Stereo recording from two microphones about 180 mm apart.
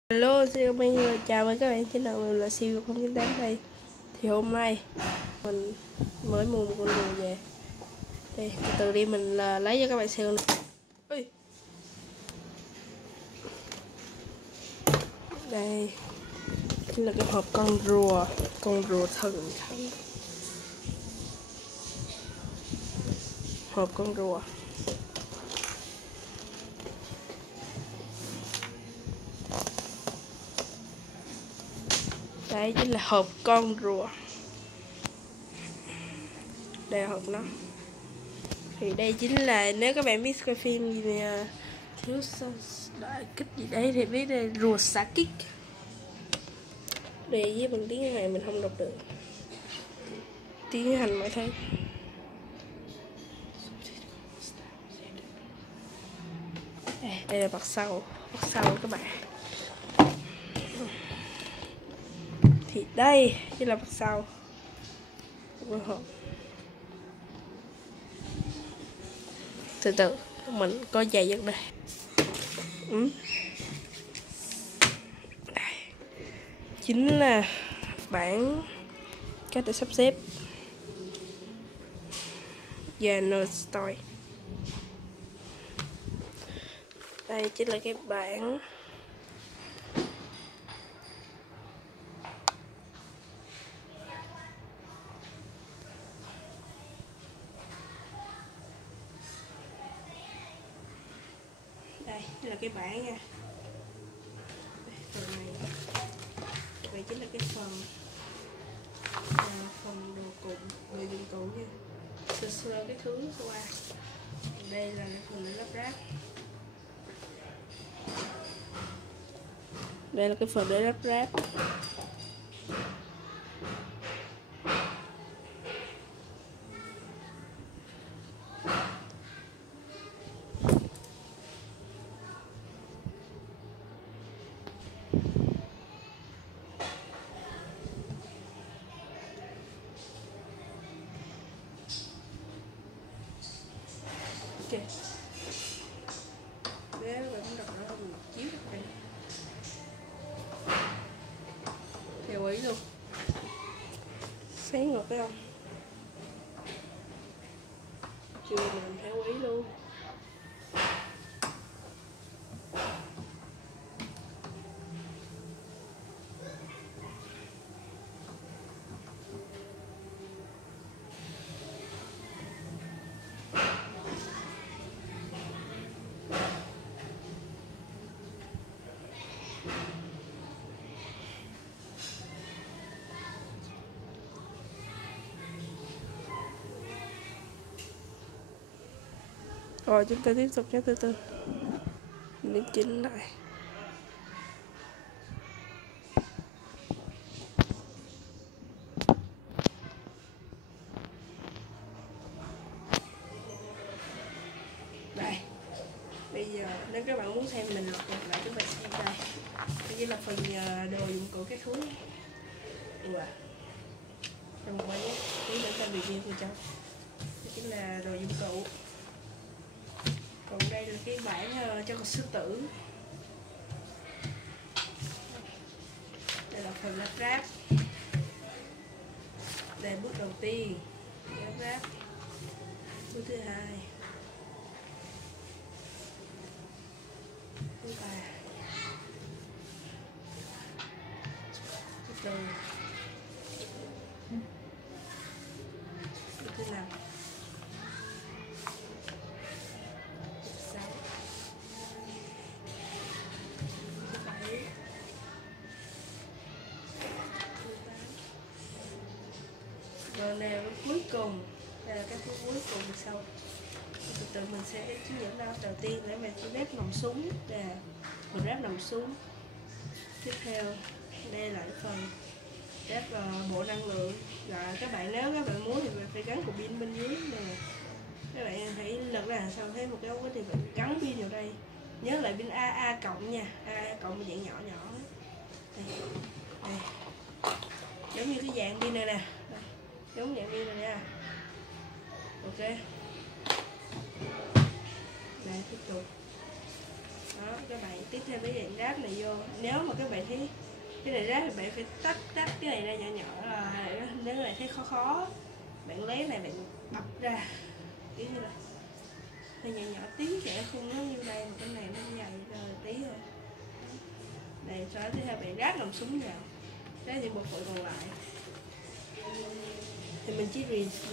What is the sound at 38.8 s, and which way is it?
A woman's voice, centre (ahead or behind).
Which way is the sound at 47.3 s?
30° left (ahead or behind).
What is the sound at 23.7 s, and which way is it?
Speech, 20° left (ahead or behind).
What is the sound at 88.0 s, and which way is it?
Speech, 15° right (ahead or behind).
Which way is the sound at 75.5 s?
Centre (ahead or behind).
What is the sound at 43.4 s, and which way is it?
Speech, centre (ahead or behind).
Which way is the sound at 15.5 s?
15° left (ahead or behind).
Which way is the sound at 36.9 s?
Centre (ahead or behind).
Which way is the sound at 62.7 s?
10° left (ahead or behind).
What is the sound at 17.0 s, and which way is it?
Speech, 30° left (ahead or behind).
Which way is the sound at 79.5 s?
Centre (ahead or behind).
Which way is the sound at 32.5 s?
5° left (ahead or behind).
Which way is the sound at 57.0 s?
Centre (ahead or behind).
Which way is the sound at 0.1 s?
10° left (ahead or behind).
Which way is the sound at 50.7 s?
Centre (ahead or behind).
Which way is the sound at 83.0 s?
Centre (ahead or behind).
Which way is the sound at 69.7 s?
10° left (ahead or behind).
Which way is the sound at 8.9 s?
10° left (ahead or behind).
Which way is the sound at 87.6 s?
5° right (ahead or behind).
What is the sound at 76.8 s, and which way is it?
Speech, centre (ahead or behind).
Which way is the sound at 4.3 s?
5° left (ahead or behind).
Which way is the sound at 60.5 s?
Centre (ahead or behind).